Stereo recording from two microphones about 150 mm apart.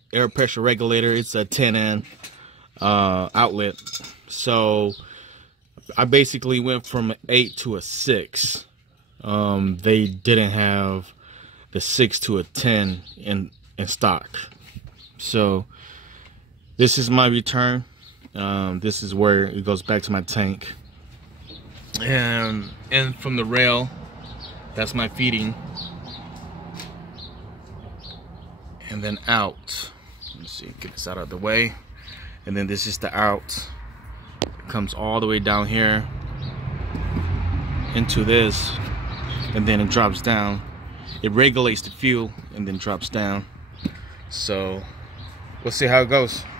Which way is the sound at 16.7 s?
45° right (ahead or behind).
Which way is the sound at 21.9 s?
25° right (ahead or behind).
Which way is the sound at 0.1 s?
60° right (ahead or behind).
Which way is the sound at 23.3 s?
15° right (ahead or behind).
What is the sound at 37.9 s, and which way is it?
Speech, 40° right (ahead or behind).